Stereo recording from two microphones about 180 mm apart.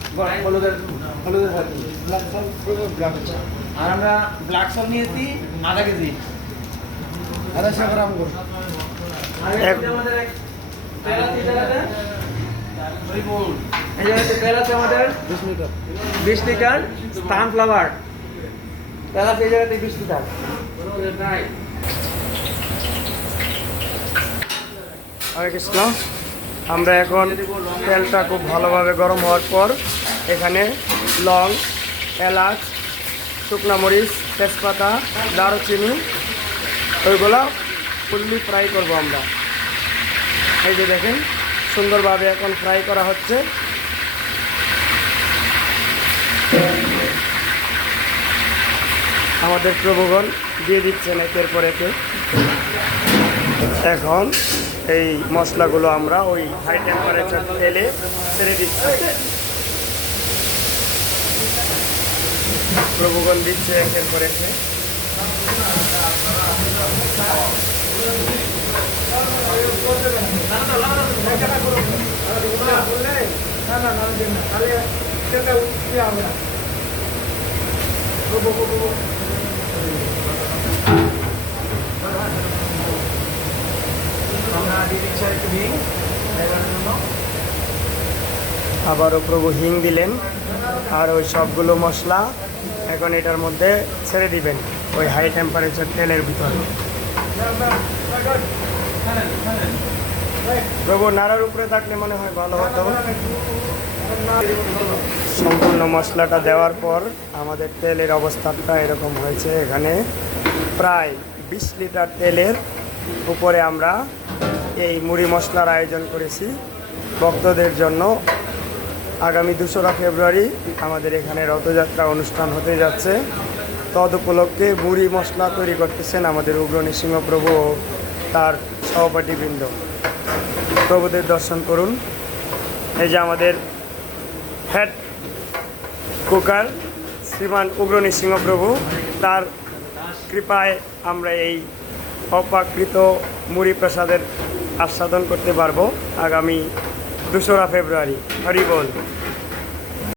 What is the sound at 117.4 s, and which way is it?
A man's voice, 20° left (ahead or behind).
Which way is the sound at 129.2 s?
20° left (ahead or behind).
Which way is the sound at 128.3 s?
25° left (ahead or behind).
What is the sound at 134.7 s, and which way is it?
Speech, 10° left (ahead or behind).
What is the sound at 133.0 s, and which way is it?
Speech, 10° left (ahead or behind).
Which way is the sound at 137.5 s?
5° left (ahead or behind).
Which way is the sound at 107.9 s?
25° left (ahead or behind).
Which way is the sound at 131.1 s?
20° left (ahead or behind).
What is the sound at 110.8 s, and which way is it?
A man's voice, 20° left (ahead or behind).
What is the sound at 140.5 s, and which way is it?
Speech, 10° left (ahead or behind).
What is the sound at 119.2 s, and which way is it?
A man's voice, 20° left (ahead or behind).